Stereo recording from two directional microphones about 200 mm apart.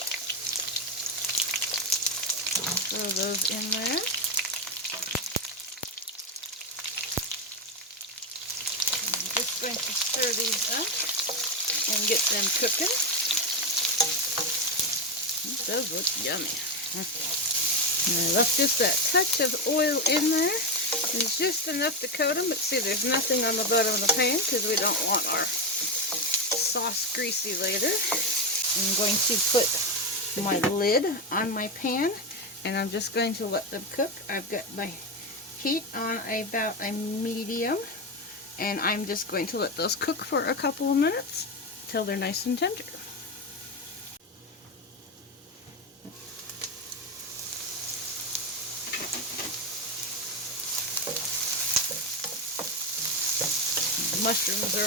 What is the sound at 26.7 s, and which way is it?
Frying, 55° left (ahead or behind).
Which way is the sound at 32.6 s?
55° left (ahead or behind).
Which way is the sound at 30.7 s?
45° left (ahead or behind).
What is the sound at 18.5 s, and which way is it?
Frying, 55° left (ahead or behind).